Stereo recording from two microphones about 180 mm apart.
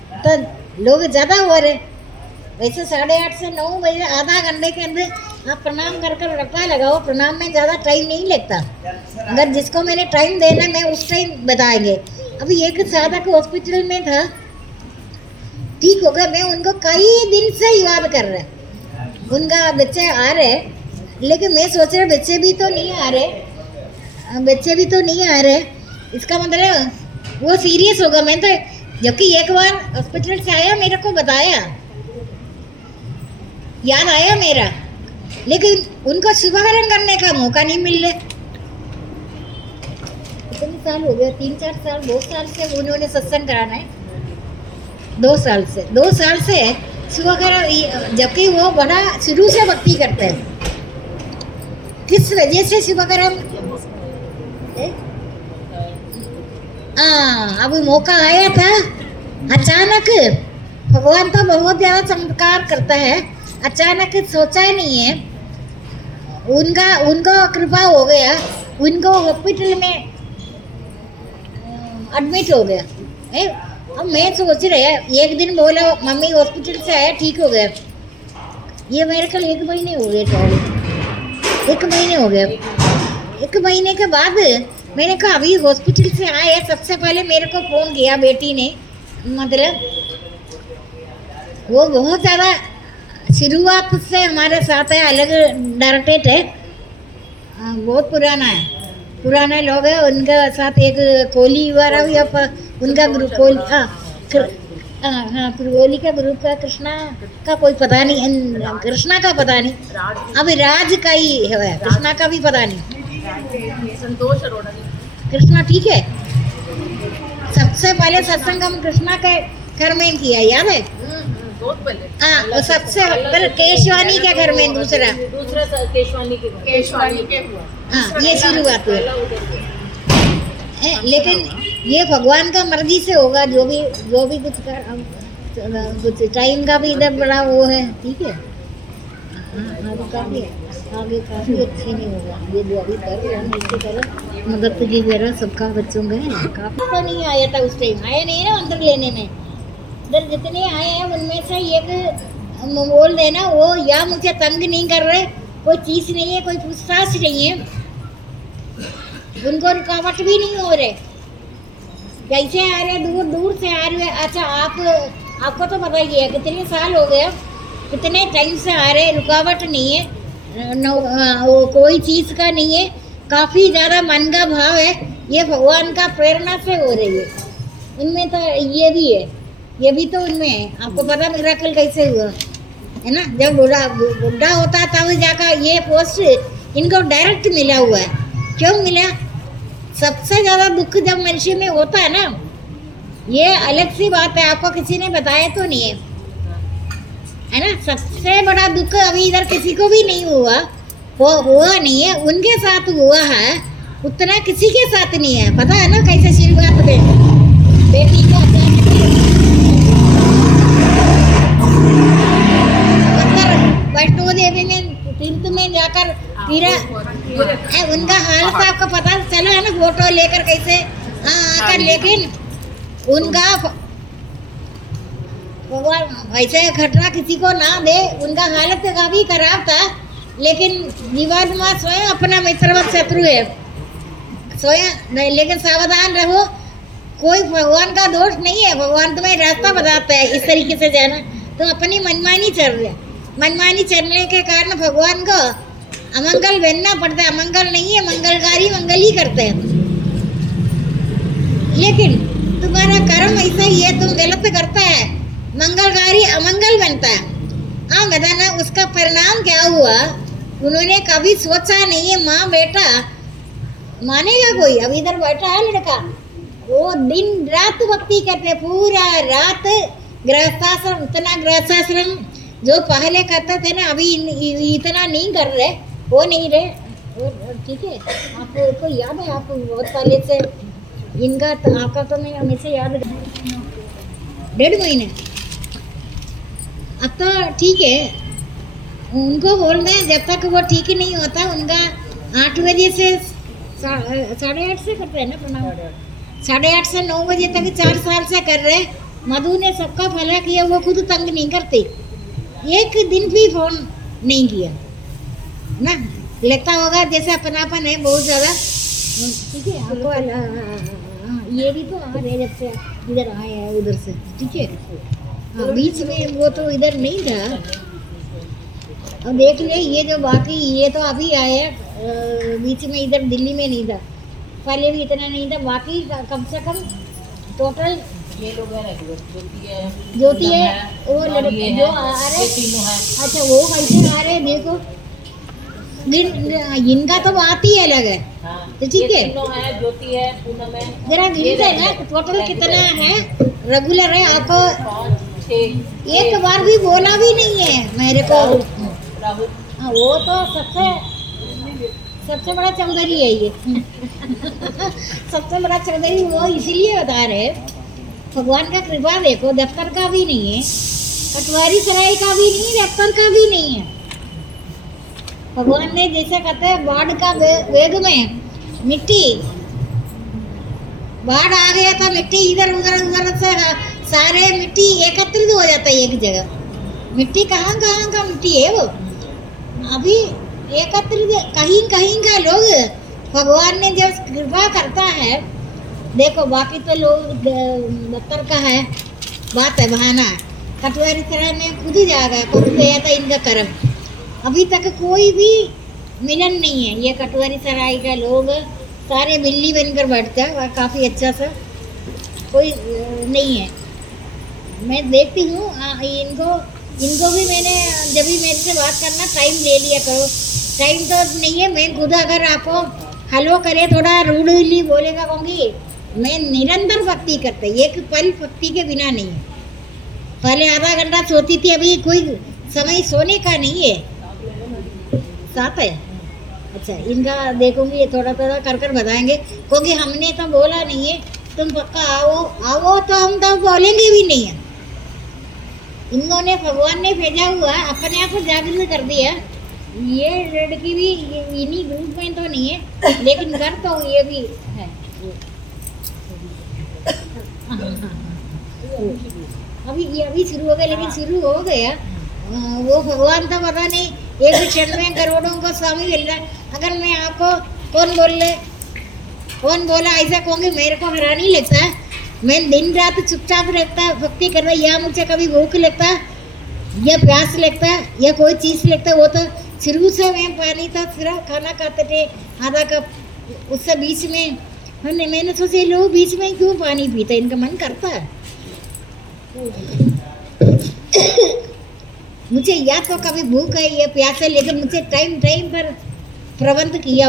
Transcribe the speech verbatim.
तो लोग ज़्यादा हो रहे, वैसे साढ़े आठ से नौ बजे आधा घंटे के अंदर आप प्रणाम कर कर रखा लगाओ। प्रणाम में ज़्यादा टाइम नहीं लगता, अगर जिसको मैंने टाइम देना मैं उस टाइम बताएंगे। अभी एक साधक हॉस्पिटल में था, ठीक हो गया, मैं उनको कई दिन से याद कर रहे, उनका बच्चे आ रहे, लेकिन मैं सोच रहा बच्चे भी तो नहीं आ रहे, बच्चे भी तो नहीं आ रहे, इसका मतलब वो सीरियस होगा। मैं तो जबकि एक बार हॉस्पिटल से आया, मेरे को बताया, याद आया मेरा, लेकिन उनको शुभारंभ करने का मौका नहीं मिल रहा। कितने साल हो गया, तीन चार साल, दो साल से उन्होंने सत्संग कराना है, दो साल से दो साल से शुभारंभ, जबकि वो बड़ा शुरू से भक्ति करते हैं। किस वजह से शुभारंभ? हाँ, अभी मौका आया था अचानक। भगवान तो बहुत ज़्यादा चमत्कार करता है, अचानक सोचा ही नहीं है, उनका उनको कृपा हो गया, उनको हॉस्पिटल में एडमिट हो गया है। अब मैं सोच रहा, एक दिन बोला मम्मी हॉस्पिटल से आया, ठीक हो गया, ये मेरे कल एक महीने हो गए, सॉरी एक महीने हो गया। एक महीने के बाद मैंने कहा अभी हॉस्पिटल से आए, सबसे पहले मेरे को फ़ोन किया बेटी ने, मतलब वो बहुत ज़्यादा शुरुआत से हमारे साथ है, अलग डायरेक्टेड है, बहुत पुराना है, पुराने लोग हैं। उनके साथ एक कोहली वाला भी, अब उनका ग्रुप कोहली, हाँ हाँ हाँ कोहली का ग्रुप का, कृष्णा का कोई पता नहीं, कृष्णा का पता नहीं, अभी राज का ही है, कृष्णा का भी पता नहीं। संतोष अरोड़ा, कृष्णा ठीक है। सबसे पहले सत्संग हम कृष्णा के घर में किया, याद है? बहुत पहले, हाँ, सबसे पहले केशवानी के घर में, दूसरा दूसरा केशवानी के केशवानी के हुआ, हाँ, ये शुरुआत हुई। लेकिन ये भगवान का मर्जी से होगा, जो भी जो भी कुछ कर, कुछ टाइम का भी इधर बड़ा वो है, ठीक है। हाँ, आगे काफ़ी आगे काफ़ी अच्छे नहीं होगा, ये जो अभी कर रहे हैं इसकी तरह मदद की तरह सबका बच्चों में काफ़ी तो नहीं आया था उस टाइम, आया नहीं ना अंदर लेने में। इधर जितने आए हैं उनमें से एक बोल देना, वो या मुझे तंग नहीं कर रहे, कोई चीज़ नहीं है, कोई पूछताछ नहीं है, उनको रुकावट भी नहीं हो रहे, कैसे आ रहे, दूर दूर से आ रहे। अच्छा, आप आपको तो पता ही है कितने साल हो गए, कितने टाइम से आ रहे, रुकावट नहीं है, न, वो कोई चीज़ का नहीं है, काफ़ी ज़्यादा मन का भाव है, ये भगवान का प्रेरणा से हो रही है। इनमें तो ये भी है, ये भी तो उनमें है। आपको पता मिराकल कैसे हुआ है ना, जब बुढ़ा बुढ़ा होता तब जाकर ये पोस्ट इनको डायरेक्ट मिला हुआ है। क्यों मिला? सबसे ज़्यादा दुख जब मनुष्य में होता है ना, ये अलग सी बात है, आपको किसी ने बताया तो नहीं है, है ना। सबसे बड़ा दुख अभी इधर किसी को भी नहीं हुआ, वो हुआ नहीं है, उनके साथ हुआ है, उतना किसी के साथ नहीं है। पता है ना कैसे शुरुआत में बेटी का वैष्णो देवी में तीर्थ में जाकर फिर उनका हाल तो आपको पता चला है ना, फोटो लेकर कैसे हाँ आकर, लेकिन उनका भगवान वैसे घटना किसी को ना दे, उनका हालत काफ़ी खराब था, लेकिन जीवात्मा स्वयं अपना मित्रवत शत्रु है स्वयं। लेकिन सावधान रहो, कोई भगवान का दोष नहीं है, भगवान तुम्हें रास्ता बताता है इस तरीके से जाना, तो अपनी मनमानी चल रही है, मनमानी चलने के कारण भगवान को अमंगल बनना पड़ता है, मंगल नहीं है, मंगलकारी मंगल ही करते हैं। लेकिन तुम्हारा कर्म ऐसा ही है, तुम गलत करता है, मंगलकारी अमंगल बनता है। हाँ बताना उसका परिणाम क्या हुआ? उन्होंने कभी सोचा नहीं है। माँ बेटा मानेगा कोई? अब इधर बैठा है लड़का, वो दिन रात भक्ति करते, पूरा रात गृहस्थाश्रम, इतना गृहस्थाश्रम जो पहले करते थे ना, अभी इतना नहीं कर रहे, वो नहीं रहे। ठीक है, आपको याद है? आपको बहुत पहले से इनका आपका तो मैं हमेशा याद, डेढ़ महीने। अब तो ठीक है, उनको बोल दें जब तक वो ठीक ही नहीं होता, उनका आठ बजे से साढ़े आठ से करते हैं ना प्रणाम, साढ़े आठ से नौ बजे तक चार साल से कर रहे। मधु ने सबका भला किया, वो खुद तंग नहीं करती, एक दिन भी फोन नहीं किया ना। लगता होगा जैसे अपनापन है बहुत ज़्यादा। ठीक है, आपको ये भी तो आ रहे जब से इधर आए हैं उधर से। ठीक है, हाँ बीच में वो तो इधर नहीं था। अब देख लिया, ये जो बाकी ये तो अभी आए हैं, बीच में इधर दिल्ली में नहीं था, पहले भी इतना नहीं था। बाकी कम से कम टोटल ये लोग हैं, ज्योति है, वो लड़के जो आ रहे, अच्छा वो कैसे आ रहे देखो, इनका तो बात ही अलग है। तो ठीक है, ज्योति है, पूनम है, जरा गिनते हैं ना टोटल कितना है, रेगुलर है। आपको एक बार भी बोला भी नहीं है मेरे को। हाँ वो तो सबसे सबसे बड़ा चौधरी है ये सबसे बड़ा चौधरी वो इसीलिए बता रहे, भगवान का कृपा देखो, दफ्तर का भी नहीं है, पटवारी सराय का भी नहीं है, दफ्तर का भी नहीं है। भगवान ने जैसे कहते हैं बाढ़ का वेग में मिट्टी, बाढ़ आ गया था, मिट्टी इधर उधर उधर से सारे मिट्टी एकत्रित हो जाता है एक जगह। मिट्टी कहाँ कहाँ का मिट्टी है वो, अभी एकत्रित कहीं कहीं का लोग, भगवान ने जब कृपा करता है देखो। बाकी तो लोग दफ्तर का है, बात है, बहाना है। कटवारी सराय में खुद ही जा गया, खुद गया था इनका कर्म। अभी तक कोई भी मिलन नहीं है। ये कटवारी सराय का लोग सारे बिल्ली बनकर बैठते हैं, काफ़ी अच्छा सा कोई नहीं है। मैं देखती हूँ इनको इनको भी मैंने जब भी मेरे से बात करना टाइम ले लिया करो, टाइम तो नहीं है। मैं खुद अगर आपको हेलो करे थोड़ा रूडली बोलेगा, कहूँगी मैं निरंतर भक्ति करते, एक पल भक्ति के बिना नहीं है। पहले आधा घंटा सोती थी, अभी कोई समय सोने का नहीं है। साथ है, अच्छा इनका देखूंगी, थोड़ा थोड़ा कर कर बताएंगे, क्योंकि हमने तो बोला नहीं है तुम पक्का आओ आओ, तो हम तो बोलेंगे भी नहीं है। इन्होंने भगवान ने भेजा हुआ, अपने आप को जागृत कर दिया। ये लड़की भी इन्हीं ग्रुप में तो नहीं है, लेकिन घर तो ये भी है। अभी ये अभी शुरू हो गया, लेकिन शुरू हो गया वो भगवान तो पता नहीं एक क्षण में करोड़ों को स्वामी मिल रहा है। अगर मैं आपको कौन बोल रहे कौन बोला ऐसा कहूँगी, मेरे को हरा नहीं लगता। मैं दिन रात चुपचाप रहता भक्ति कर रहा, या मुझे कभी भूख लगता या प्यास लगता या कोई चीज़ लगता, वो तो शुरू से मैं पानी था, फिर खाना खाते थे आधा कप, उससे बीच में हमने मैंने सोचे लोग बीच में क्यों पानी पीते, इनका मन करता है। मुझे या तो कभी भूख है या प्यास है, लेकिन मुझे टाइम टाइम पर प्रबंध किया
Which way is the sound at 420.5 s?
20° right (ahead or behind).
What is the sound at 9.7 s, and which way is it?
A child's voice, 15° right (ahead or behind).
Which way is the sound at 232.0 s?
20° right (ahead or behind).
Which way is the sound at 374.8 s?
20° right (ahead or behind).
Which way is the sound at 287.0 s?
20° right (ahead or behind).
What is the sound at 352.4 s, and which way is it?
A woman's voice, 25° right (ahead or behind).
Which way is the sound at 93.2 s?
10° right (ahead or behind).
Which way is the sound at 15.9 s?
15° right (ahead or behind).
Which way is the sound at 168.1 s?
20° right (ahead or behind).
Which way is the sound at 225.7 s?
20° right (ahead or behind).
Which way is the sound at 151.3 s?
20° right (ahead or behind).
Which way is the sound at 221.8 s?
20° right (ahead or behind).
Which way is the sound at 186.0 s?
20° right (ahead or behind).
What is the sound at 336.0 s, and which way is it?
Speech, 20° right (ahead or behind).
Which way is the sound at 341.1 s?
20° right (ahead or behind).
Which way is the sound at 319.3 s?
20° right (ahead or behind).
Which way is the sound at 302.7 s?
20° right (ahead or behind).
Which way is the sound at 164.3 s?
20° right (ahead or behind).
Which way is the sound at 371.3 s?
20° right (ahead or behind).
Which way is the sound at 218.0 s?
20° right (ahead or behind).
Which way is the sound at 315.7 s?
20° right (ahead or behind).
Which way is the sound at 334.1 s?
20° right (ahead or behind).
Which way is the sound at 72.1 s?
20° right (ahead or behind).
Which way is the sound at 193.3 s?
20° right (ahead or behind).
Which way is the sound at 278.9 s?
20° right (ahead or behind).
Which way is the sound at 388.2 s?
25° right (ahead or behind).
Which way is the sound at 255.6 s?
20° right (ahead or behind).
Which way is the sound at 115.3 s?
15° right (ahead or behind).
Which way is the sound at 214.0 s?
20° right (ahead or behind).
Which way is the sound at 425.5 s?
20° right (ahead or behind).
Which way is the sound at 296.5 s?
25° right (ahead or behind).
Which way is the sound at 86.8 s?
10° right (ahead or behind).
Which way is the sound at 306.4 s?
20° right (ahead or behind).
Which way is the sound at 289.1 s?
20° right (ahead or behind).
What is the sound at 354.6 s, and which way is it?
A woman's voice, 20° right (ahead or behind).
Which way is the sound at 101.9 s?
10° right (ahead or behind).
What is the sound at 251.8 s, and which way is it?
A woman's voice, 20° right (ahead or behind).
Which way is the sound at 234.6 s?
20° right (ahead or behind).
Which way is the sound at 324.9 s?
25° right (ahead or behind).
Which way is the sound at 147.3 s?
20° right (ahead or behind).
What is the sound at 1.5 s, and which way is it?
A child's voice, 15° right (ahead or behind).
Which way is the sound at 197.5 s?
20° right (ahead or behind).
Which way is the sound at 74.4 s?
15° right (ahead or behind).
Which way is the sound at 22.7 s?
25° left (ahead or behind).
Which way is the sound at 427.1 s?
20° right (ahead or behind).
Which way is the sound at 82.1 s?
15° right (ahead or behind).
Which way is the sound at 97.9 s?
10° right (ahead or behind).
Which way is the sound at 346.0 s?
20° right (ahead or behind).